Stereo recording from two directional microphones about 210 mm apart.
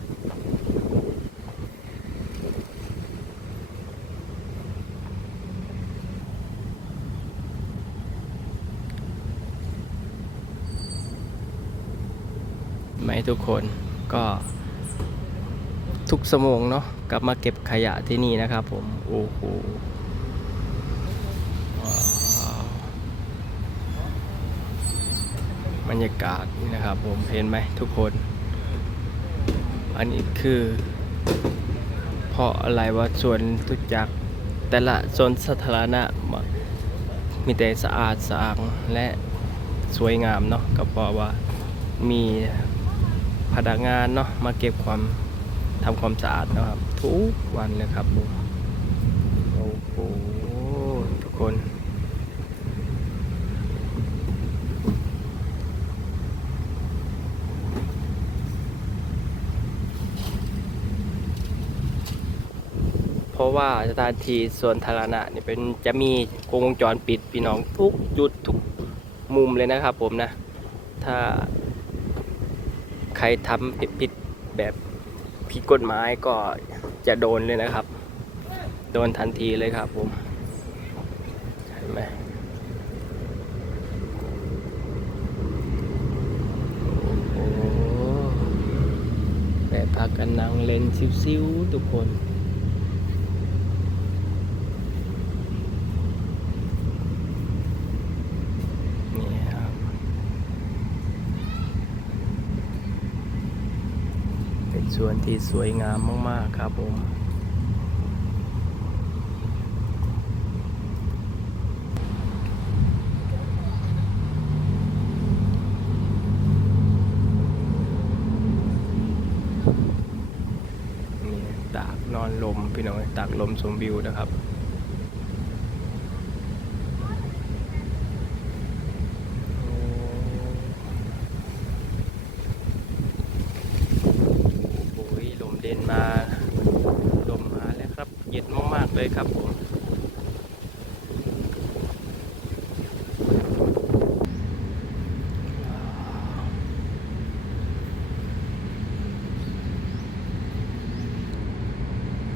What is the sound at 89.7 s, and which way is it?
Speech, 20° left (ahead or behind).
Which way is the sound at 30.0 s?
Centre (ahead or behind).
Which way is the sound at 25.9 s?
Centre (ahead or behind).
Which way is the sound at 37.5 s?
Centre (ahead or behind).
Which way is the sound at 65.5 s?
Centre (ahead or behind).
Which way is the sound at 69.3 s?
15° right (ahead or behind).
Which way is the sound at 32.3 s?
Centre (ahead or behind).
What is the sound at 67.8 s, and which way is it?
Speech, 20° left (ahead or behind).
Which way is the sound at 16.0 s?
15° left (ahead or behind).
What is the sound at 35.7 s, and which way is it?
Speech, 10° right (ahead or behind).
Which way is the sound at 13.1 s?
5° left (ahead or behind).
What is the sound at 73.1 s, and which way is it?
Speech, centre (ahead or behind).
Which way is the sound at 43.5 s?
5° left (ahead or behind).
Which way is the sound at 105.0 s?
15° left (ahead or behind).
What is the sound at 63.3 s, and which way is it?
Speech, 5° left (ahead or behind).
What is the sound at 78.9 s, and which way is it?
Speech, centre (ahead or behind).